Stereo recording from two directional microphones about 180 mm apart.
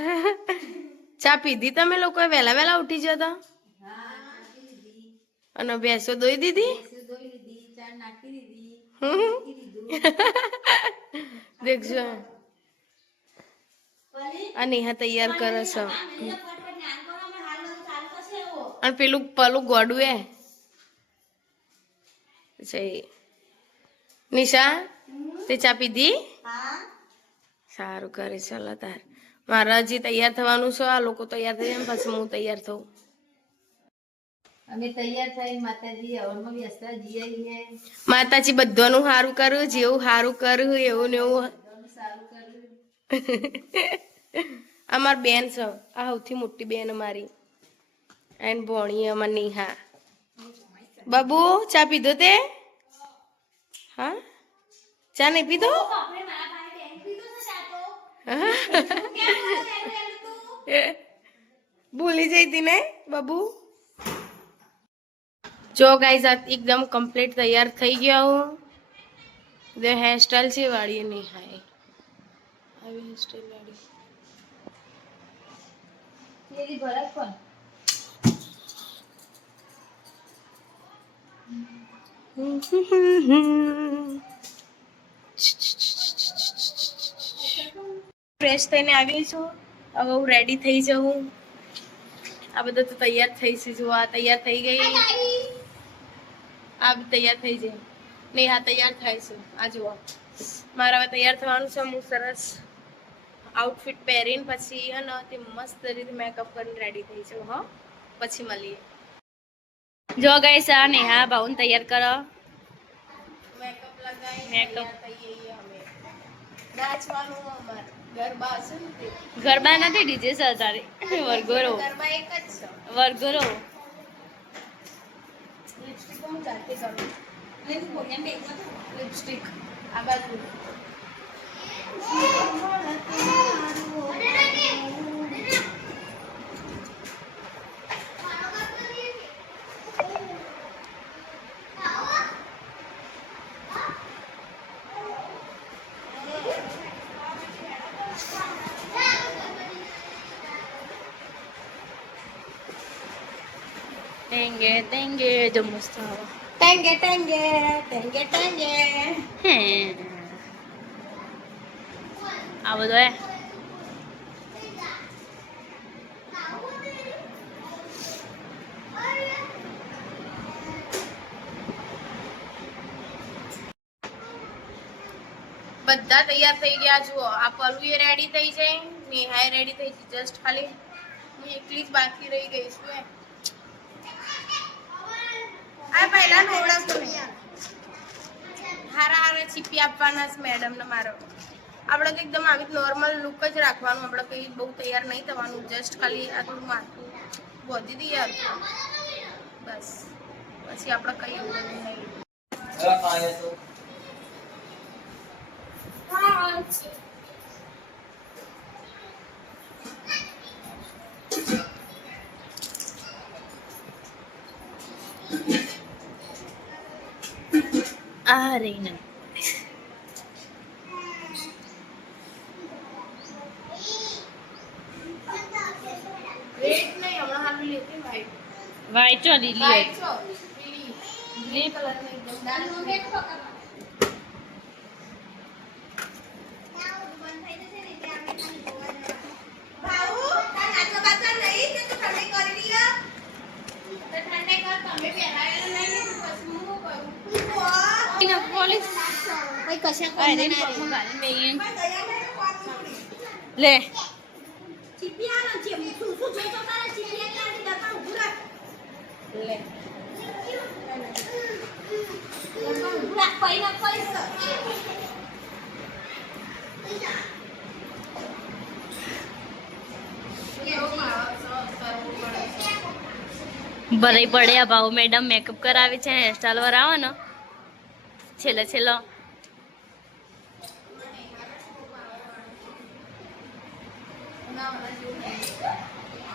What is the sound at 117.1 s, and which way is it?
A woman's voice, centre (ahead or behind).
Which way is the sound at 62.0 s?
10° right (ahead or behind).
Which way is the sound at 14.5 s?
5° left (ahead or behind).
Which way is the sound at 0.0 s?
5° left (ahead or behind).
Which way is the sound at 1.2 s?
5° left (ahead or behind).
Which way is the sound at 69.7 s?
10° right (ahead or behind).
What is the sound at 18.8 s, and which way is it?
A woman's voice, 5° left (ahead or behind).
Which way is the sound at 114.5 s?
Centre (ahead or behind).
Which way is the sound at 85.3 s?
5° left (ahead or behind).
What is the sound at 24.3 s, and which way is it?
A woman's voice, centre (ahead or behind).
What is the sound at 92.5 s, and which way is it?
A woman's voice, 10° left (ahead or behind).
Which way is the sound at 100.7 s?
5° left (ahead or behind).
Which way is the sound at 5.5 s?
5° left (ahead or behind).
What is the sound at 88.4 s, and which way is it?
A woman's voice, centre (ahead or behind).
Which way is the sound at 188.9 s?
30° right (ahead or behind).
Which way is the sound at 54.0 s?
Centre (ahead or behind).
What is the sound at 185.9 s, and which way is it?
A woman's voice, 15° right (ahead or behind).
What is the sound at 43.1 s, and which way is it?
A woman's voice, 5° left (ahead or behind).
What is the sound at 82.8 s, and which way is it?
A woman's voice, 5° left (ahead or behind).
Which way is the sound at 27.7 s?
5° left (ahead or behind).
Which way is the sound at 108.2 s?
Centre (ahead or behind).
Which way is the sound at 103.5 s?
5° left (ahead or behind).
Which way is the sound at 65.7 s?
10° right (ahead or behind).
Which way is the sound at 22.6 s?
5° left (ahead or behind).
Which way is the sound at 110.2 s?
Centre (ahead or behind).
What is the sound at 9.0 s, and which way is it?
Speech, 5° left (ahead or behind).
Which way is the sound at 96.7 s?
15° left (ahead or behind).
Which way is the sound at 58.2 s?
Centre (ahead or behind).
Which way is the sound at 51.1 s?
Centre (ahead or behind).